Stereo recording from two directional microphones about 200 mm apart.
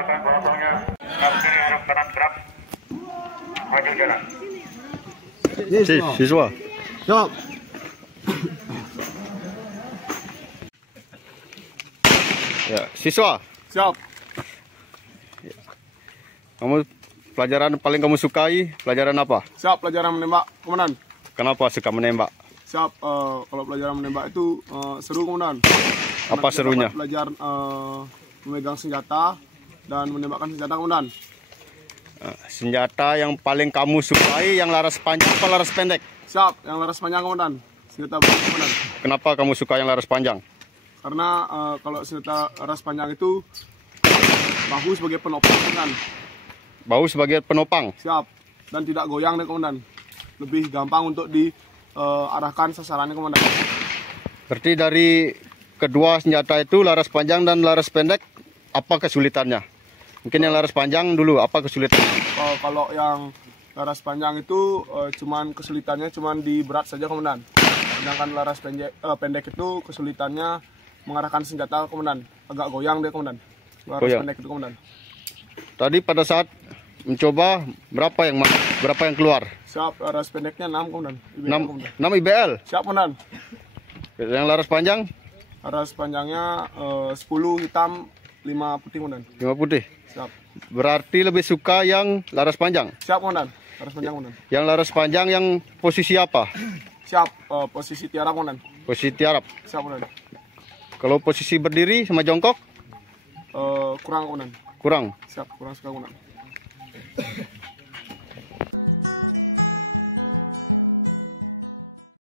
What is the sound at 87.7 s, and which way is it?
Speech, 30° right (ahead or behind).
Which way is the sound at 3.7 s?
35° left (ahead or behind).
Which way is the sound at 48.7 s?
25° right (ahead or behind).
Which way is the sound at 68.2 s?
15° right (ahead or behind).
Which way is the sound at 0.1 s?
65° right (ahead or behind).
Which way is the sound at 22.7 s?
20° right (ahead or behind).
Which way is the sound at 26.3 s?
10° right (ahead or behind).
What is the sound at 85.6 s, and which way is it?
Speech, 25° right (ahead or behind).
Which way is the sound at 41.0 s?
25° right (ahead or behind).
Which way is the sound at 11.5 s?
55° right (ahead or behind).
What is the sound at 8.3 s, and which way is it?
Dog, 5° right (ahead or behind).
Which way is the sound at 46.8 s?
10° right (ahead or behind).